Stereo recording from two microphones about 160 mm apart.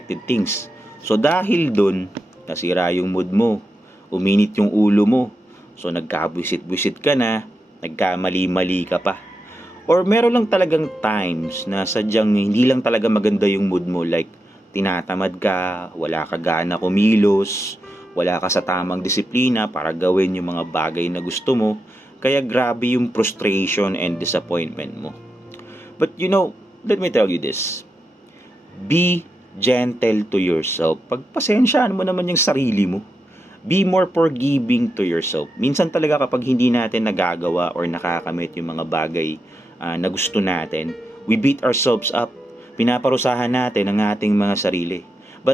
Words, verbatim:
things. So dahil dun, nasira yung mood mo, uminit yung ulo mo, so nagkabwisit-bwisit ka na, nagkamali-mali ka pa. Or meron lang talagang times na sadyang hindi lang talaga maganda yung mood mo, like tinatamad ka, wala ka gana kumilos, wala ka sa tamang disiplina para gawin yung mga bagay na gusto mo, kaya grabe yung frustration and disappointment mo. But you know, let me tell you this, be gentle to yourself. Pagpasensyaan mo naman yung sarili mo. Be more forgiving to yourself. Minsan talaga kapag hindi natin nagagawa or nakakamit yung mga bagay uh, na gusto natin, we beat ourselves up. Pinaparusahan natin ang ating mga sarili. But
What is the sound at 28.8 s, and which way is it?
Speech, 15° left (ahead or behind).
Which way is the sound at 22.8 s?
15° left (ahead or behind).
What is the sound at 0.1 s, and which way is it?
Speech, 15° left (ahead or behind).